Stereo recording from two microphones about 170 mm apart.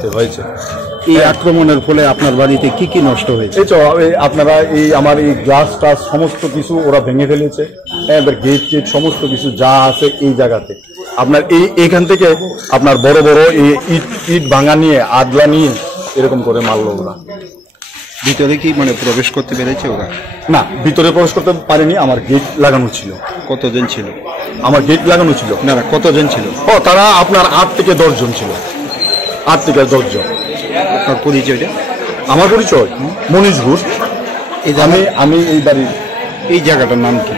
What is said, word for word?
হয়েছে। এই আক্রমণের ফলে আপনার বাড়িতে কি কি নষ্ট হয়েছে? এই তো আপনারা এই আমার এই গ্লাস টাস সমস্ত কিছু ওরা ভেঙে ফেলেছে। এবার গেট টেট সমস্ত কিছু যা আছে এই জায়গাতে আপনার এই এখান থেকে আপনার বড় বড় এই ইট ইট ভাঙা নিয়ে আদলা নিয়ে এরকম করে মারলো ওরা। ভিতরে কি মানে প্রবেশ করতে পেরেছে ওরা? না, ভিতরে প্রবেশ করতে পারেনি। আমার গেট লাগানো ছিল। কতজন ছিল? আমার গেট লাগানো ছিল। না না, কতজন ছিল? ও তারা আপনার আট থেকে দশ জন ছিল। আট থেকে দশ জন। আপনার পরিচয়টা? আমার পরিচয় মনীষ ঘোষ। এই আমি আমি এই বাড়ির। এই জায়গাটার নাম কি?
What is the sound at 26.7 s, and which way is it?
A man's voice, 5° right (ahead or behind).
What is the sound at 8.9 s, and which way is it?
A man's voice, 15° right (ahead or behind).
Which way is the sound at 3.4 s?
10° right (ahead or behind).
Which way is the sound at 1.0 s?
40° right (ahead or behind).